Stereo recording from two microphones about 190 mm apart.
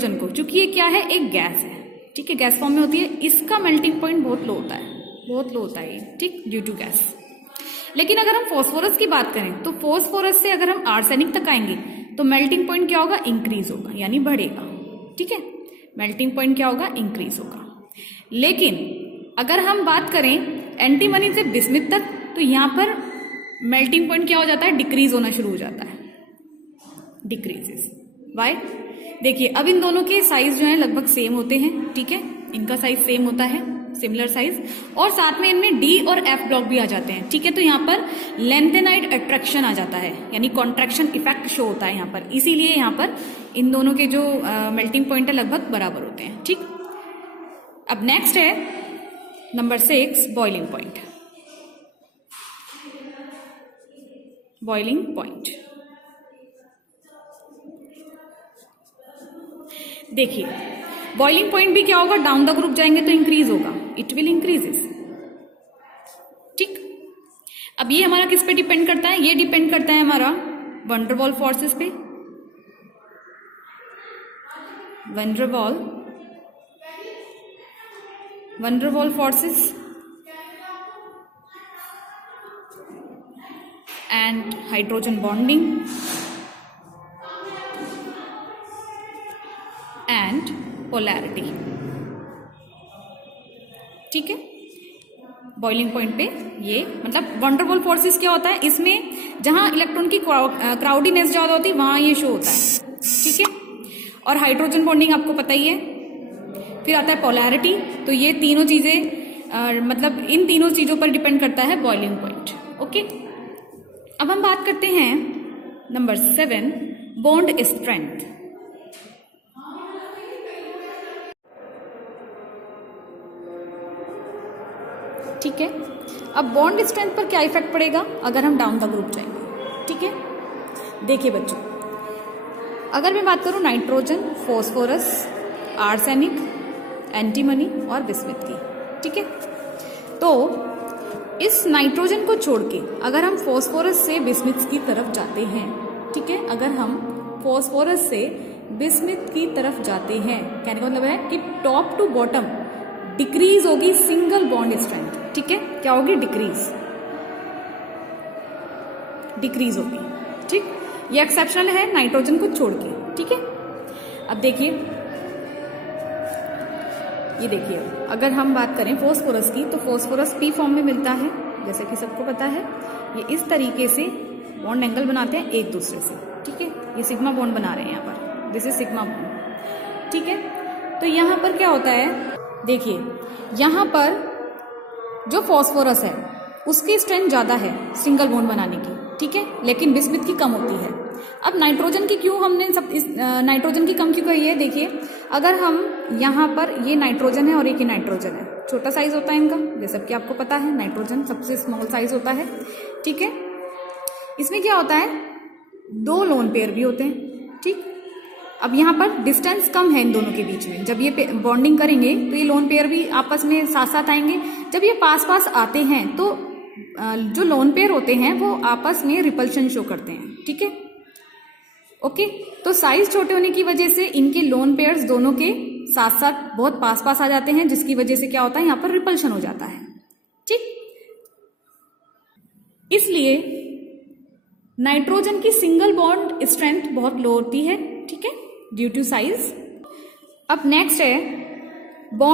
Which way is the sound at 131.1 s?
35° right (ahead or behind).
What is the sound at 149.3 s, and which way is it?
A woman's voice, 30° right (ahead or behind).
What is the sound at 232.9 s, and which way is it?
A woman's voice, 25° right (ahead or behind).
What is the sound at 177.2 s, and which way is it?
A woman's voice, 15° right (ahead or behind).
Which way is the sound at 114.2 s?
20° right (ahead or behind).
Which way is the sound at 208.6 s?
20° right (ahead or behind).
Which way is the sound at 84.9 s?
15° right (ahead or behind).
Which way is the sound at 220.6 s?
20° right (ahead or behind).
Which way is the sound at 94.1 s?
15° right (ahead or behind).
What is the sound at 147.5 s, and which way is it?
A woman's voice, 30° right (ahead or behind).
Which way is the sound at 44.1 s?
10° right (ahead or behind).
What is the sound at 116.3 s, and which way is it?
A woman's voice, 30° right (ahead or behind).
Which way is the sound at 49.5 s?
15° right (ahead or behind).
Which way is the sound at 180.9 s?
35° right (ahead or behind).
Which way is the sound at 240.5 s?
20° right (ahead or behind).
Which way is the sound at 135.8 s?
20° right (ahead or behind).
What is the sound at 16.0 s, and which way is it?
A woman's voice, 15° right (ahead or behind).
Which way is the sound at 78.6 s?
15° right (ahead or behind).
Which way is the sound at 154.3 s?
25° right (ahead or behind).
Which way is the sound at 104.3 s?
25° right (ahead or behind).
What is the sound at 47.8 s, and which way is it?
A woman's voice, 20° right (ahead or behind).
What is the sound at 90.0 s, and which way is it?
A woman's voice, 30° right (ahead or behind).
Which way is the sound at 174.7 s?
15° right (ahead or behind).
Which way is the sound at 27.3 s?
10° right (ahead or behind).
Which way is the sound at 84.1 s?
25° right (ahead or behind).